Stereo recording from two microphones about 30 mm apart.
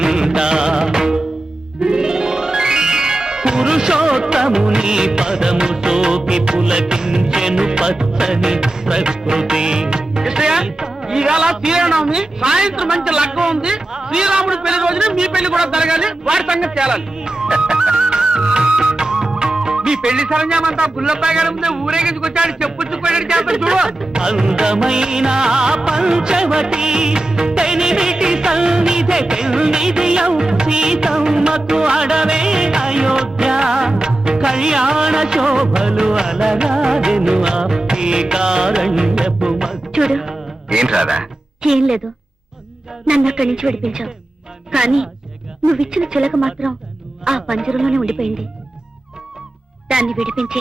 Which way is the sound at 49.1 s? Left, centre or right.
Right.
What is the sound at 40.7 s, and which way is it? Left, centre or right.
A man's voice, right.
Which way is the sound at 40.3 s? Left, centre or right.
Centre.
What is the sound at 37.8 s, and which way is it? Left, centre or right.
Music, right.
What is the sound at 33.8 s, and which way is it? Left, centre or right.
Music, right.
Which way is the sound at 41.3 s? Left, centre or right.
Right.